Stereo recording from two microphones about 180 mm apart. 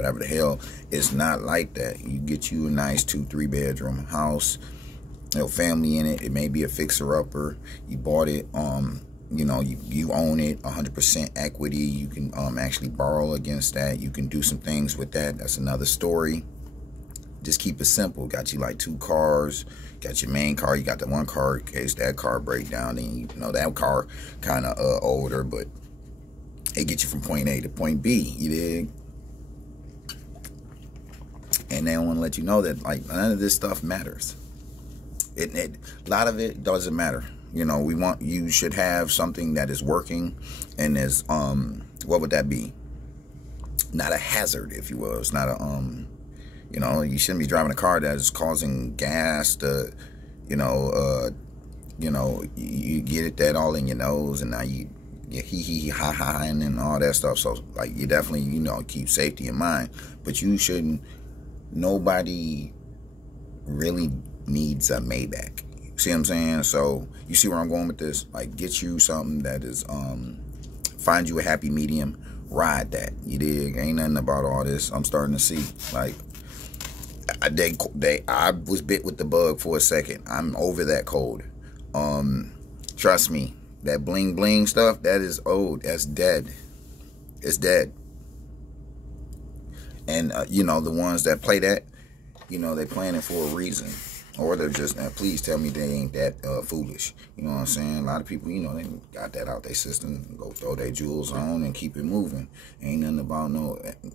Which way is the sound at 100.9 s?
15° right (ahead or behind).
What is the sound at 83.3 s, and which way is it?
Speech, 15° right (ahead or behind).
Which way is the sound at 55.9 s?
15° right (ahead or behind).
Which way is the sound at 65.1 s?
10° right (ahead or behind).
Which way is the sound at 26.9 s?
15° right (ahead or behind).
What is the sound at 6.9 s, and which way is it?
Speech, 15° right (ahead or behind).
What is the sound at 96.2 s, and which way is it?
Speech, 15° right (ahead or behind).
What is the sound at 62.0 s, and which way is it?
Speech, 20° right (ahead or behind).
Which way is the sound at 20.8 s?
10° right (ahead or behind).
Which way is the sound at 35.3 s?
10° right (ahead or behind).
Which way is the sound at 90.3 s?
15° right (ahead or behind).